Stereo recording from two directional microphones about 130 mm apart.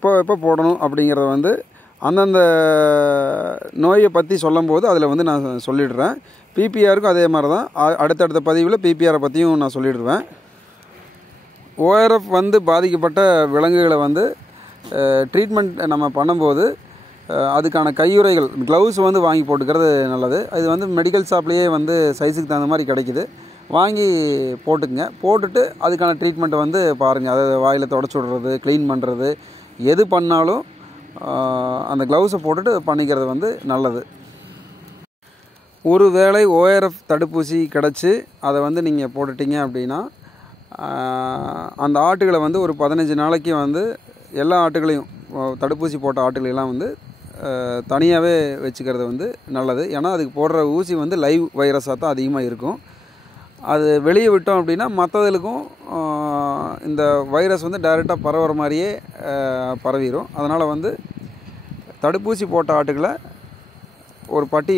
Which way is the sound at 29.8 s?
25° right (ahead or behind).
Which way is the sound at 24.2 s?
25° left (ahead or behind).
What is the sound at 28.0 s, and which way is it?
A man's voice, 25° right (ahead or behind).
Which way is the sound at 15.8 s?
40° right (ahead or behind).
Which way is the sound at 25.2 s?
30° right (ahead or behind).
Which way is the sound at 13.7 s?
40° right (ahead or behind).